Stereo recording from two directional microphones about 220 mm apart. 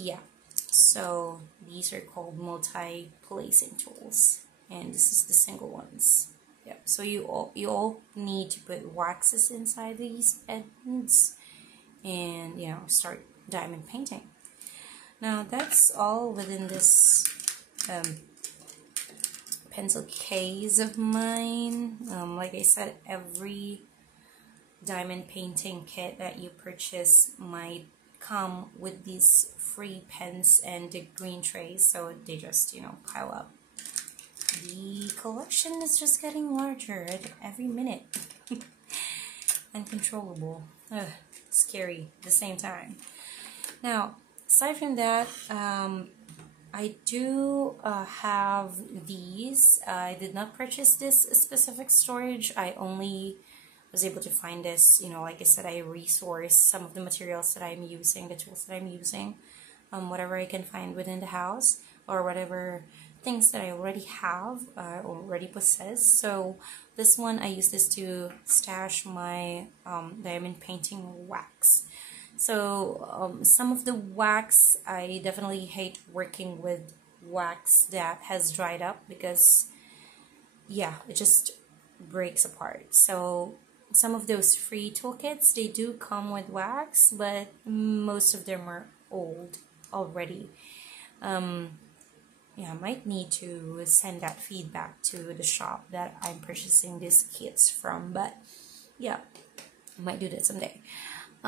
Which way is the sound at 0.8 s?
10° right (ahead or behind).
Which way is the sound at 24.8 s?
5° right (ahead or behind).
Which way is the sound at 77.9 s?
10° right (ahead or behind).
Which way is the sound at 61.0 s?
10° right (ahead or behind).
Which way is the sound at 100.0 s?
15° right (ahead or behind).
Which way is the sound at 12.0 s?
10° right (ahead or behind).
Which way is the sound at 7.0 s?
10° right (ahead or behind).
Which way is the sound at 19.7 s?
10° right (ahead or behind).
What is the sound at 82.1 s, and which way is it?
A woman's voice, 10° right (ahead or behind).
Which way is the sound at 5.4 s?
10° right (ahead or behind).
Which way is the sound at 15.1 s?
15° right (ahead or behind).